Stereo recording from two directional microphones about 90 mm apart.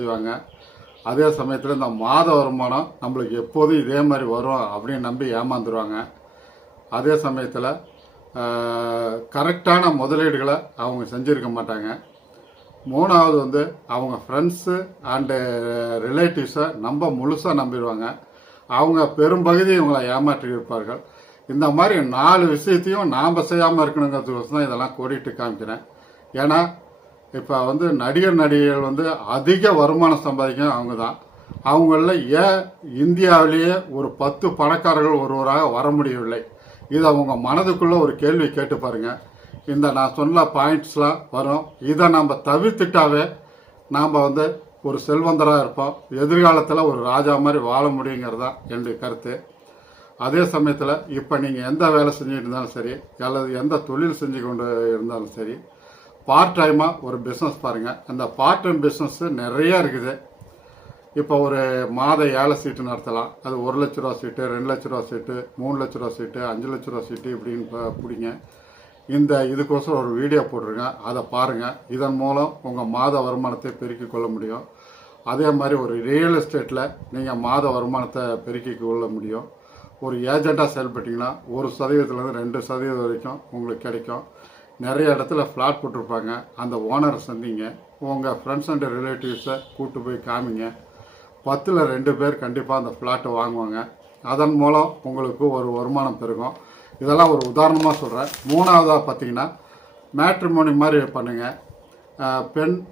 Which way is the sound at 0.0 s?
20° left (ahead or behind).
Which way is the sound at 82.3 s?
15° left (ahead or behind).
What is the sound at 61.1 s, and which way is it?
Speech, 20° left (ahead or behind).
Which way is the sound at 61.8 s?
15° left (ahead or behind).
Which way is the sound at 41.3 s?
20° left (ahead or behind).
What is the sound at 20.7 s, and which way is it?
A man's voice, 20° left (ahead or behind).